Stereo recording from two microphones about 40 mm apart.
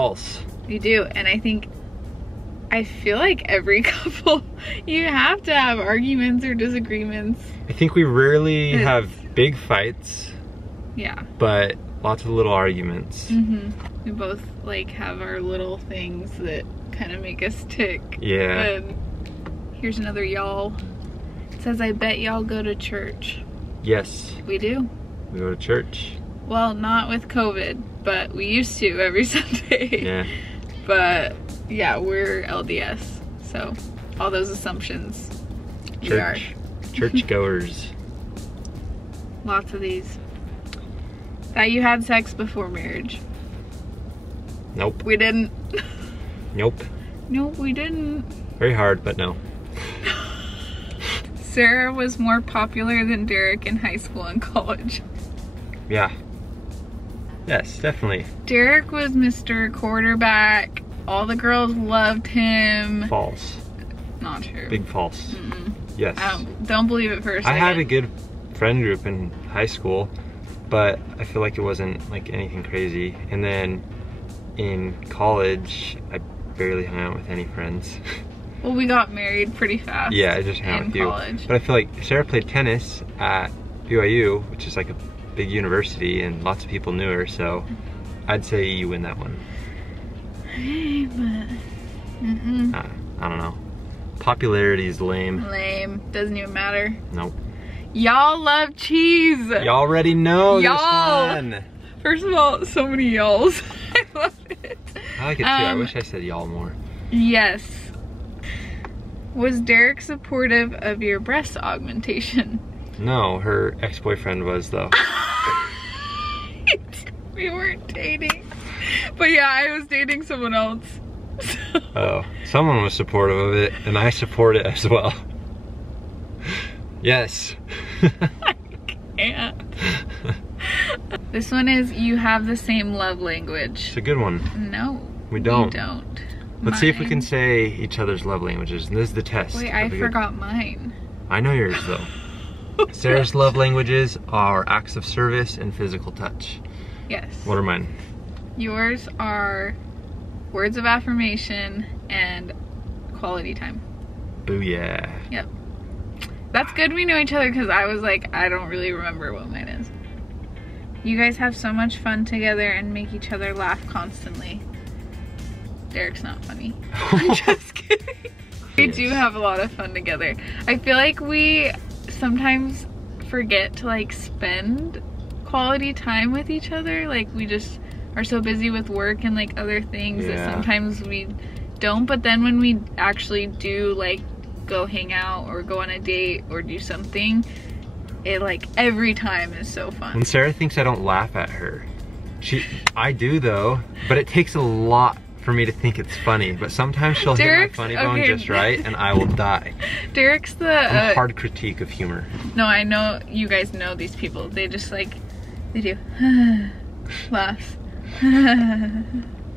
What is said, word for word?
False. You do, and I think, I feel like every couple, you have to have arguments or disagreements. I think we rarely it's, have big fights. Yeah. But lots of little arguments. Mm-hmm. We both like have our little things that kind of make us tick. Yeah. And here's another y'all. It says, I bet y'all go to church. Yes. We do. We go to church. Well, not with COVID, but we used to every Sunday. Yeah. But yeah, we're L D S. So all those assumptions, church, we are. Church goers. Lots of these. That you had sex before marriage. Nope. We didn't. Nope. Nope, we didn't. Very hard, but no. Sarah was more popular than Derek in high school and college. Yeah. Yes, definitely. Derek was Mister Quarterback. All the girls loved him. False. Not true. Big false. Mm-mm. Yes. I don't, don't believe it for a second. I had a good friend group in high school, but I feel like it wasn't like anything crazy. And then in college, I barely hung out with any friends. Well, we got married pretty fast. Yeah, I just hung out with you. College. But I feel like Sarah played tennis at B Y U, which is like a big university, and lots of people knew her, so I'd say you win that one. Hey, but mm-mm. uh, I don't know. Popularity is lame. Lame. Doesn't even matter. Nope. Y'all love cheese. Y'all already know this one. First of all, so many y'alls. I love it. I like it too. Um, I wish I said y'all more. Yes. Was Derek supportive of your breast augmentation? No, her ex-boyfriend was though. We weren't dating. But yeah, I was dating someone else. So. Oh, someone was supportive of it, and I support it as well. Yes. I can't. This one is, you have the same love language. It's a good one. No, we don't. We don't. Let's mine. see if we can say each other's love languages, and this is the test. Wait, I forgot mine. I know yours though. Sarah's love languages are acts of service and physical touch. Yes. What are mine? Yours are words of affirmation and quality time. Booyah. Yep. That's good we know each other, because I was like, I don't really remember what mine is. You guys have so much fun together and make each other laugh constantly. Derek's not funny. I'm just kidding. We do have a lot of fun together. I feel like we sometimes forget to like spend quality time with each other. Like we just are so busy with work and like other things yeah. that sometimes we don't. But then when we actually do like go hang out or go on a date or do something, it like every time is so fun. When Sarah thinks I don't laugh at her, she I do though, but it takes a lot for me to think it's funny. But sometimes she'll Derek's, hit my funny bone okay. just right and I will die. Derek's the uh, hard critique of humor. No, I know you guys know these people. They just like they do laughs.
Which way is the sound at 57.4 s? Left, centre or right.
Centre.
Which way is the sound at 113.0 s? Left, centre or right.
Centre.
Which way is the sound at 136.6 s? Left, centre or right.
Centre.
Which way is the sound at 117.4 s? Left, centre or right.
Centre.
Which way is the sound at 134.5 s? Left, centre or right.
Centre.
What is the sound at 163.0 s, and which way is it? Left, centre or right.
Speech, centre.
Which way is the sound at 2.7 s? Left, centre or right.
Centre.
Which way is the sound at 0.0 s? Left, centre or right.
Centre.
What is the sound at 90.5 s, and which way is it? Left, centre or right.
Speech, centre.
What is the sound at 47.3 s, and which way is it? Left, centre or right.
Speech, centre.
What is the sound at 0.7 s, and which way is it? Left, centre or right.
Speech, centre.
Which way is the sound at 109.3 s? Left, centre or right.
Centre.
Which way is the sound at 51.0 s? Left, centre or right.
Centre.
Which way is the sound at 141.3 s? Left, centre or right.
Centre.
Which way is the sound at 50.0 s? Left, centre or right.
Centre.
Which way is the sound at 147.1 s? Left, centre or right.
Centre.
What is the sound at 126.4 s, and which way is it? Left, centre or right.
Gasp, centre.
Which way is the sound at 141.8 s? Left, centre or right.
Centre.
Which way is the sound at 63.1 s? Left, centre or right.
Centre.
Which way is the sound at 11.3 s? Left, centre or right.
Centre.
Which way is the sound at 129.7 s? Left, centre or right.
Centre.